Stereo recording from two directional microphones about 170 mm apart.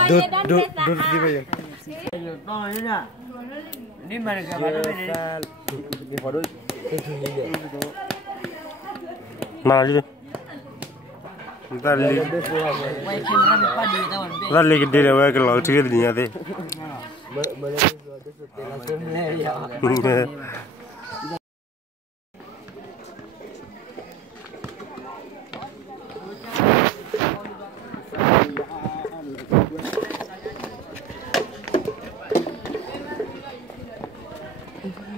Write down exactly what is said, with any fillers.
Dud dud dud di bayang. Oh ini nak. Ini mana kabar ni? Di foto. Mana je? Ntar li. Ntar li kita dia buat kalau tiga ni ada.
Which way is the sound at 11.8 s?
15° left (ahead or behind).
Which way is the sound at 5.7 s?
Centre (ahead or behind).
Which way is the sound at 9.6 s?
20° left (ahead or behind).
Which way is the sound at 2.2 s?
25° left (ahead or behind).